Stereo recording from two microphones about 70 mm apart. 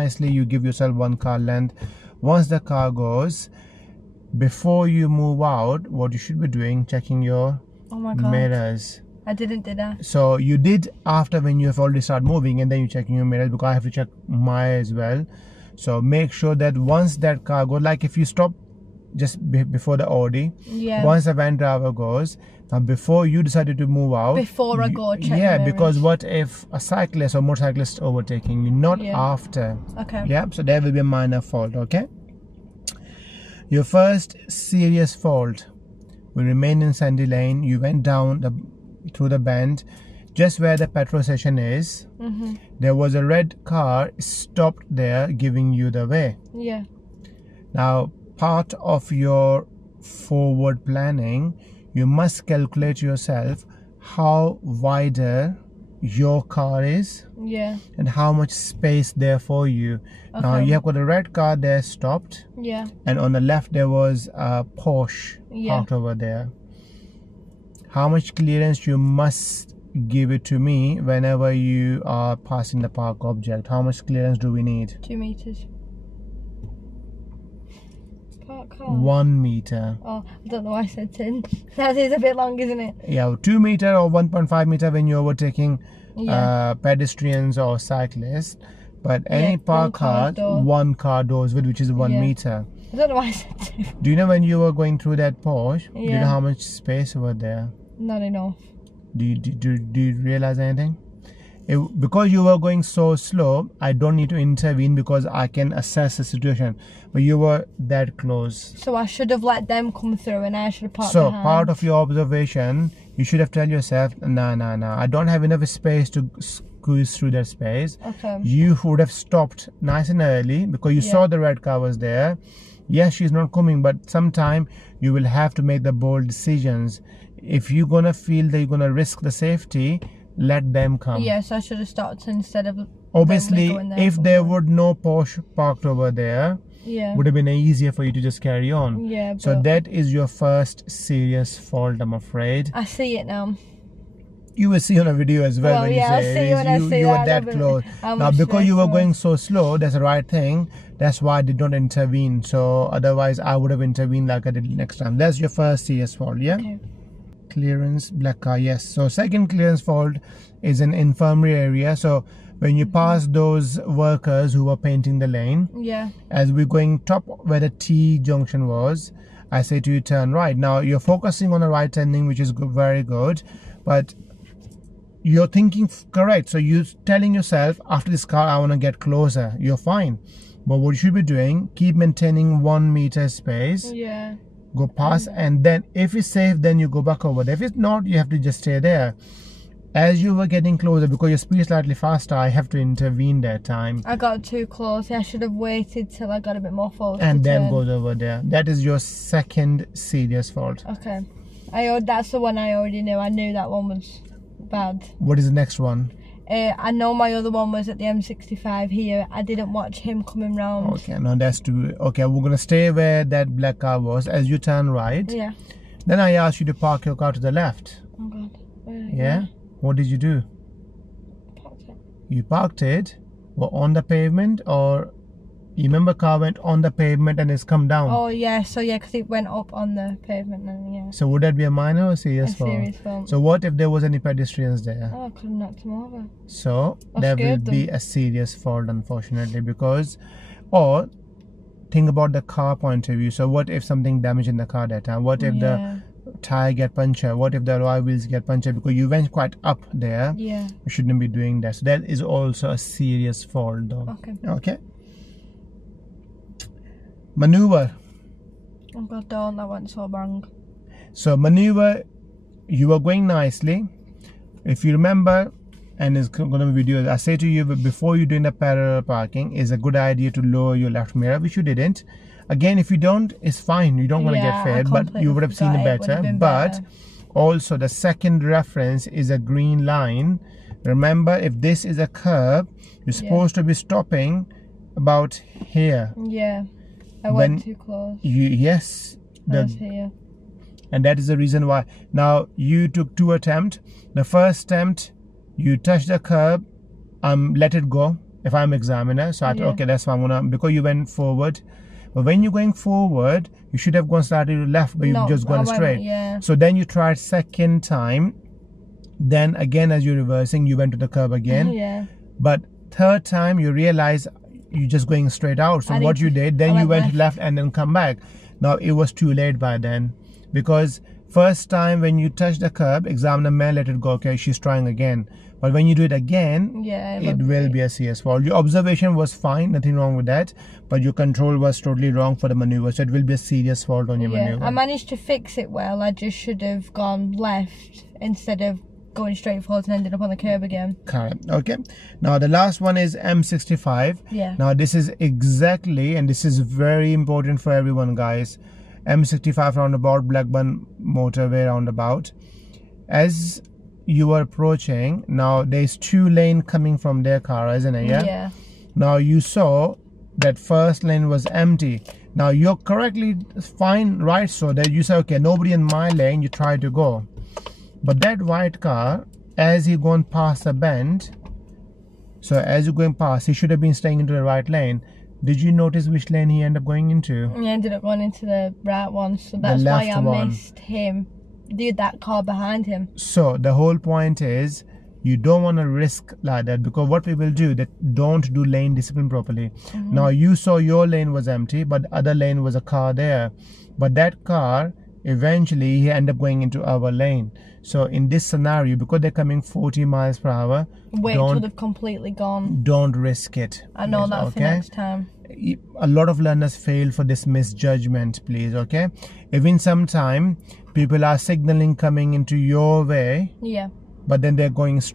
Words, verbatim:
nicely. You give yourself one car length. Once the car goes, before you move out, what you should be doing, checking your oh my God. mirrors. I didn't do that. So you did after when you have already started moving, and then you're checking your mirrors, because I have to check mine as well. So make sure that once that car goes, like if you stop just be before the Audi, yeah. once the van driver goes, now before you decided to move out, before I go check yeah mirrors. Because what if a cyclist or motorcyclist overtaking you, not yeah. after. Okay. Yeah, so there will be a minor fault. Okay. Your first serious fault will remain in Sandy Lane. You went down the through the bend, just where the petrol station is. Mm-hmm. There was a red car stopped there giving you the way. Yeah. Now, part of your forward planning, you must calculate yourself how wider your car is. Yeah. And how much space there for you. Okay. Now you have got a red car there stopped. Yeah. And on the left there was a Porsche yeah. parked over there. How much clearance you must give it to me whenever you are passing the park object? How much clearance do we need? Two meters. Park car. One meter. Oh, I don't know why I said ten. That is a bit long, isn't it? Yeah, two meter or one point five meter when you're overtaking yeah. uh, pedestrians or cyclists. But yeah, any park car, one car doors width, which is one yeah. meter. I don't know why I said two. Do you know when you were going through that Porsche, yeah. do you know how much space over there? Not enough. Do you, do, do, do you realize anything? It, because you were going so slow, I don't need to intervene because I can assess the situation. But you were that close. So I should have let them come through and I should have parked So behind. Part of your observation, you should have told yourself, nah, nah, nah, I don't have enough space to squeeze through that space. Okay. You would have stopped nice and early because you yeah. saw the red car was there. Yes, she's not coming, but sometime you will have to make the bold decisions. If you're gonna feel that you're gonna risk the safety, let them come. Yes, I should have stopped instead of. Obviously, if there were no Porsche parked over there, yeah, would have been easier for you to just carry on. Yeah. So that is your first serious fault, I'm afraid. I see it now. You will see on a video as well, well when yeah, you say I'll see you, when you, I see you were that close. Now because you were going so slow, that's the right thing. That's why I did not intervene. So otherwise I would have intervened like I did next time. That's your first serious fault, yeah? Okay. Clearance, black car, yes. So second clearance fault is an infirmary area. So when you pass those workers who were painting the lane, yeah, as we're going top where the T junction was, I say to you turn right. Now you're focusing on the right turning, which is good, very good, but you're thinking correct. So you're telling yourself, after this car I want to get closer. You're fine, but what you should be doing, keep maintaining one meter space. Yeah. Go past, um, and then if it's safe, then you go back over there. If it's not, you have to just stay there. As you were getting closer, because your speed is slightly faster, I have to intervene that time. I got too close. I should have waited till I got a bit more forward. And then goes over there. That is your second serious fault. Okay. I that's the one I already knew. I knew that one was bad. What is the next one? Uh, I know my other one was at the M sixty-five here. I didn't watch him coming round. Okay, no, that's too... Okay, we're going to stay where that black car was. As you turn right. Yeah. Then I asked you to park your car to the left. Oh, God. Uh, yeah? yeah? What did you do? Parked it. You parked it? Well, on the pavement or You remember car went on the pavement and it's come down? Oh yeah, so yeah, because it went up on the pavement and yeah. So would that be a minor or a serious fault? A serious fault. So what if there was any pedestrians there? Oh, I could have knocked them over. So there will be a serious fault, unfortunately, because, or think about the car point of view. So what if something damaged in the car that time? What if yeah. the tire get punctured? What if the alloy wheels get punctured? Because you went quite up there. Yeah. You shouldn't be doing that. So that is also a serious fault though. Okay. Okay. Maneuver. Oh god, don't, that went so wrong. So maneuver, you were going nicely. If you remember, and it's going to be video, I say to you before you're doing the parallel parking, is a good idea to lower your left mirror, which you didn't. Again, if you don't, it's fine. You don't want to yeah, get fed, but you would have seen it better. It but better. Also, the second reference is a green line. Remember, if this is a curb, you're supposed yeah. to be stopping about here. Yeah. I went when too close. You, yes. The, here. And that is the reason why. Now, you took two attempts. The first attempt, you touched the curb, um, let it go. If I'm examiner, so I thought, yeah. okay, that's fine. I'm gonna, because you went forward. But when you're going forward, you should have gone slightly to the left, but you've no, just gone I straight. Went, yeah. So then you tried second time. Then again, as you're reversing, you went to the curb again. Yeah. But third time, you realize you're just going straight out. So I what you did, then you went left. left and then come back. Now it was too late by then, because first time when you touch the curb, examiner may let it go. Okay, she's trying again. But when you do it again, yeah, it will be a serious fault. Your observation was fine, nothing wrong with that, but your control was totally wrong for the maneuver. So it will be a serious fault on your yeah, maneuver. I managed to fix it well. I just should have gone left instead of going straight forward and ended up on the curb again. Correct. Okay. Now the last one is M sixty-five. Yeah. Now this is exactly, and this is very important for everyone, guys. M sixty-five roundabout, Blackburn motorway roundabout. As you are approaching, now there's two lane coming from their car, isn't it? Yeah. Yeah. Now you saw that first lane was empty. Now you're correctly fine, right? So that you say, okay, nobody in my lane, you try to go. But that white car, as he gone past the bend, so as you're going past, he should have been staying into the right lane. Did you notice which lane he ended up going into? He ended up going into the right one, so that's why I one. missed him. Did that car behind him. So the whole point is, you don't want to risk like that, because what people do, that don't do lane discipline properly. Mm-hmm. Now you saw your lane was empty, but the other lane was a car there. But that car, eventually he ended up going into our lane. So in this scenario, because they're coming forty miles per hour, wait till they've completely gone. Don't risk it. I know please, that okay? for next time. A lot of learners fail for this misjudgment, please, okay? Even sometime people are signaling coming into your way. Yeah. But then they're going straight.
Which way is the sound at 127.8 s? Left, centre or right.
Centre.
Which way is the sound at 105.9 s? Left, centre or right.
Right.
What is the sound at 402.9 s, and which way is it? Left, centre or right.
Speech, centre.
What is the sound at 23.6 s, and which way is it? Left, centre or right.
Speech, centre.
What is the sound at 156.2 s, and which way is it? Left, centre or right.
Speech, centre.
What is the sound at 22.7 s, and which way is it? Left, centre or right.
Speech, centre.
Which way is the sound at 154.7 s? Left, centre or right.
Right.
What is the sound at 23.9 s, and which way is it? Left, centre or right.
Speech, centre.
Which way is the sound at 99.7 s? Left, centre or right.
Centre.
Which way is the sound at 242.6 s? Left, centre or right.
Centre.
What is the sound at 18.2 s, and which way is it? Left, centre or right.
Speech, right.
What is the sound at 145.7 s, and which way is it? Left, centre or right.
Speech, centre.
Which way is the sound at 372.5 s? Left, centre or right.
Centre.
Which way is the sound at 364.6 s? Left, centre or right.
Centre.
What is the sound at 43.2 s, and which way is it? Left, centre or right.
Speech, centre.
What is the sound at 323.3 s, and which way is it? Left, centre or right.
Speech, centre.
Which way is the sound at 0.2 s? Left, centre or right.
Right.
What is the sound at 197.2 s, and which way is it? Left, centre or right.
Speech, centre.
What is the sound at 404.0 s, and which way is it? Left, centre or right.
Speech, centre.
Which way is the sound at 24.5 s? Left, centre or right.
Centre.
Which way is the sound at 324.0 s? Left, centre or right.
Centre.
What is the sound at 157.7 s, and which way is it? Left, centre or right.
Speech, right.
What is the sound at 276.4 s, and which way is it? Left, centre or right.
Speech, centre.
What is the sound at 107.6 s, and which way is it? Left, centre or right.
Speech, centre.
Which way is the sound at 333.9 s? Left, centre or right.
Centre.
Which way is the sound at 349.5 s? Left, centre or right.
Right.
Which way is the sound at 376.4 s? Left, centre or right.
Centre.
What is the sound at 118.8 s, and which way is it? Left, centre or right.
Speech, centre.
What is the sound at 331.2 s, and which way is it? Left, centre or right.
Speech, right.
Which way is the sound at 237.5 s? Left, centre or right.
Centre.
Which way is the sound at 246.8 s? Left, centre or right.
Centre.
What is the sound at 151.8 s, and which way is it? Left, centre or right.
Speech, centre.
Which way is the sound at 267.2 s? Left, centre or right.
Centre.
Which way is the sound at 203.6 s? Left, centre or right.
Centre.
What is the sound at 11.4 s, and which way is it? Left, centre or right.
Speech, centre.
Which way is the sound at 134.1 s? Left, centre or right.
Centre.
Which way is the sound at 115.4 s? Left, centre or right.
Centre.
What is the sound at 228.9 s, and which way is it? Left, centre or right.
Speech, centre.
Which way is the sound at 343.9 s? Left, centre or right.
Centre.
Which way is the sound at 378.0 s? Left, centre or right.
Centre.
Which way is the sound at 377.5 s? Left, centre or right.
Centre.